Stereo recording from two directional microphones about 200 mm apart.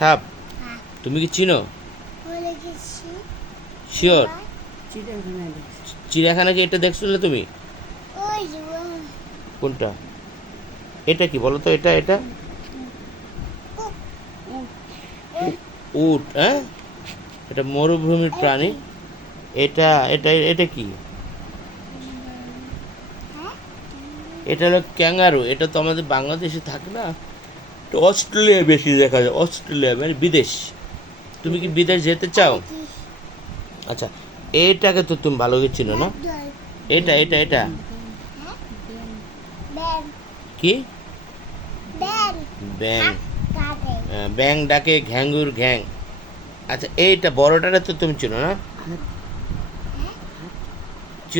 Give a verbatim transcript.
সাপ তুমি কি চিনো? শিওর? চিড়িয়াখানা যে এটা দেখছিলে তুমি? কোনটা? এটা কি বলো তো? এটা এটা উট। হ্যাঁ, এটা মরুভূমির প্রাণী। এটা এটা এটা কি? এটা হলো ক্যাঙ্গারু। এটা তো আমাদের বাংলাদেশে থাকে না, তো অস্ট্রেলিয়ায় বেশি দেখা যায়। অস্ট্রেলিয়া মানে বিদেশ। তুমি কি বিদেশ যেতে চাও? আচ্ছা, এইটাকে তো তুমি ভালো করে চিনো না? এটা এটা এটা কি? ব্যাং। ব্যাং ডাকে ঘ্যাঙ্গুর ঘ্যাং। আচ্ছা, এইটা বড়টারে তো তুমি চিনো না?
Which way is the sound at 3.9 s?
30° left (ahead or behind).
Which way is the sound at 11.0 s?
35° left (ahead or behind).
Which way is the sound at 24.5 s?
10° left (ahead or behind).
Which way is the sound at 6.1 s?
25° left (ahead or behind).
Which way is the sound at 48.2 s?
5° left (ahead or behind).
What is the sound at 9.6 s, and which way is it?
Speech, 20° left (ahead or behind).